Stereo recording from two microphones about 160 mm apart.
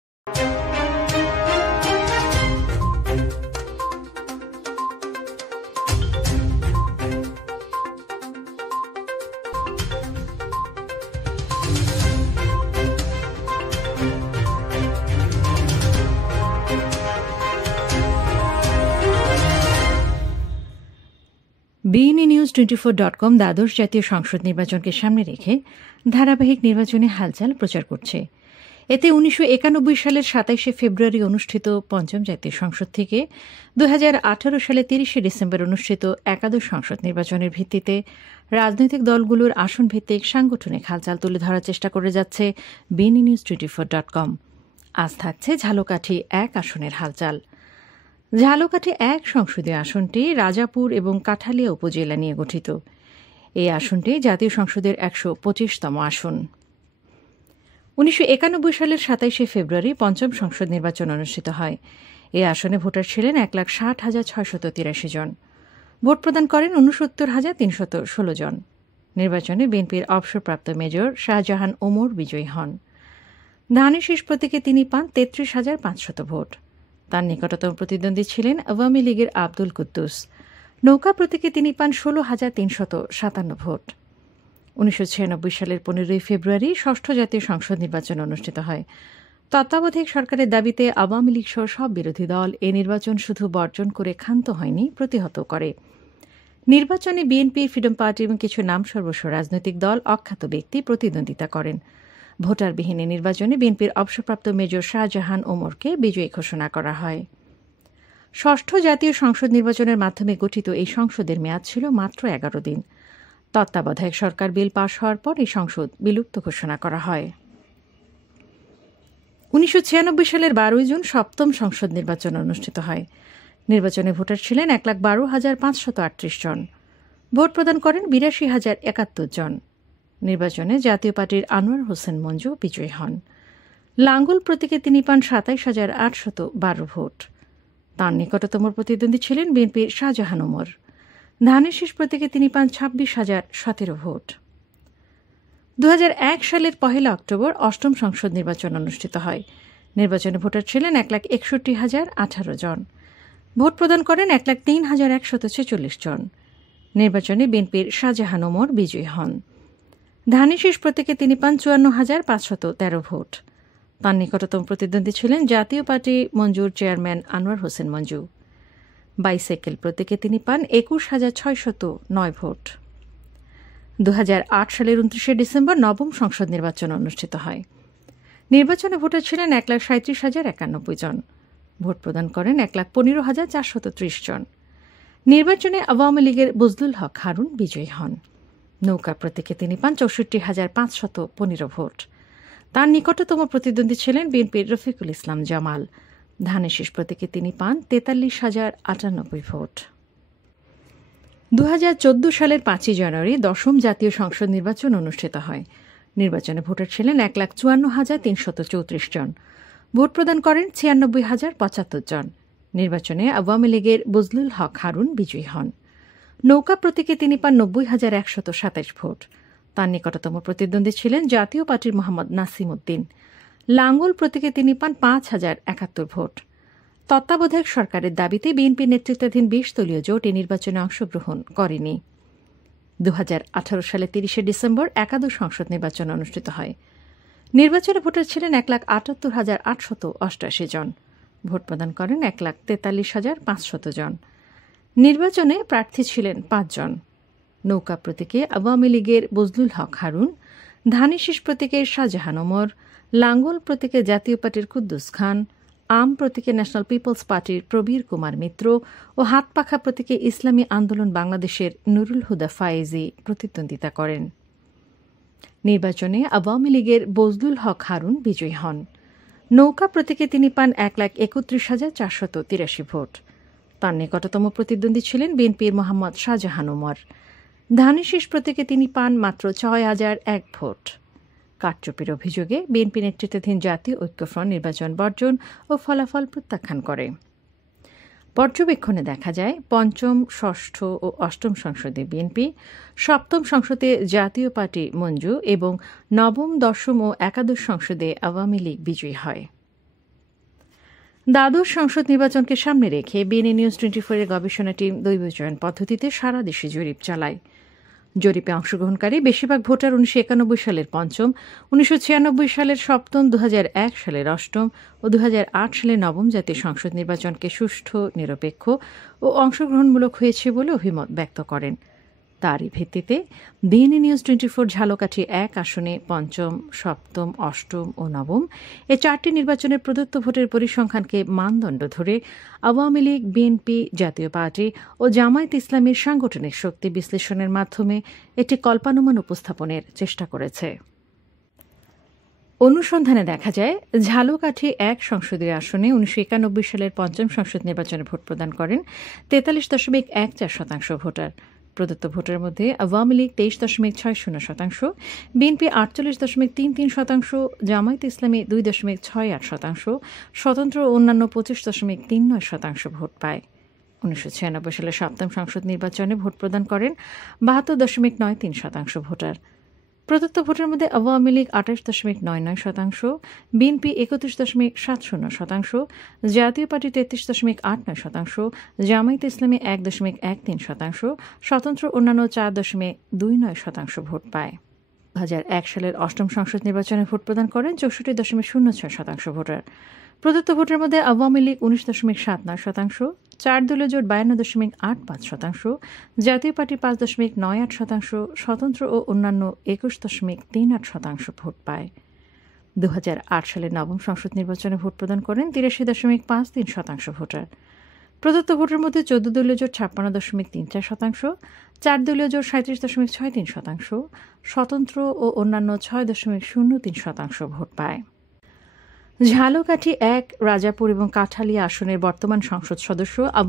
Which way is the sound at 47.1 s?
25° right (ahead or behind).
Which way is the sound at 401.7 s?
10° right (ahead or behind).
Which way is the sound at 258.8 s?
25° right (ahead or behind).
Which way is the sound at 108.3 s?
25° right (ahead or behind).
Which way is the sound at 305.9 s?
15° right (ahead or behind).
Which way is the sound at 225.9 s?
25° right (ahead or behind).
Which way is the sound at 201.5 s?
20° right (ahead or behind).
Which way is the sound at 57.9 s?
30° right (ahead or behind).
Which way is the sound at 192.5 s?
20° right (ahead or behind).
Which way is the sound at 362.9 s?
35° right (ahead or behind).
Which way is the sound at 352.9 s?
20° right (ahead or behind).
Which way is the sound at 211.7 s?
25° right (ahead or behind).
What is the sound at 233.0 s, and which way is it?
Speech, 20° right (ahead or behind).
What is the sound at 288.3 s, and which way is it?
Speech, 25° right (ahead or behind).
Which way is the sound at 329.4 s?
20° right (ahead or behind).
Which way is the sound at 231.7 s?
10° right (ahead or behind).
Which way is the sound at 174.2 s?
15° right (ahead or behind).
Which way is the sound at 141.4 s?
15° right (ahead or behind).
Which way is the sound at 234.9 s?
15° right (ahead or behind).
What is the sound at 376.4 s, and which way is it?
Speech, 20° right (ahead or behind).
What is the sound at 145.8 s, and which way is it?
Speech, 20° right (ahead or behind).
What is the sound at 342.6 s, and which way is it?
A woman's voice, 20° right (ahead or behind).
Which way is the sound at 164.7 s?
30° right (ahead or behind).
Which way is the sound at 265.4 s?
20° right (ahead or behind).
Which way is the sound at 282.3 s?
15° right (ahead or behind).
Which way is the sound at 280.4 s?
25° right (ahead or behind).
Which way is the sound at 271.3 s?
25° right (ahead or behind).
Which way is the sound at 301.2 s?
5° right (ahead or behind).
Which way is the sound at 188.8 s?
25° right (ahead or behind).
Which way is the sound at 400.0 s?
25° right (ahead or behind).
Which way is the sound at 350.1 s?
20° right (ahead or behind).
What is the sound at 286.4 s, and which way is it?
Speech, 10° right (ahead or behind).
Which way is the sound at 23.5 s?
35° right (ahead or behind).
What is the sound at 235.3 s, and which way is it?
Speech, 25° right (ahead or behind).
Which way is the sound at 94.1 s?
20° right (ahead or behind).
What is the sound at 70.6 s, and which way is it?
Speech, 25° right (ahead or behind).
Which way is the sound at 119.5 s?
20° right (ahead or behind).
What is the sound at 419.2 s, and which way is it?
Speech, 20° right (ahead or behind).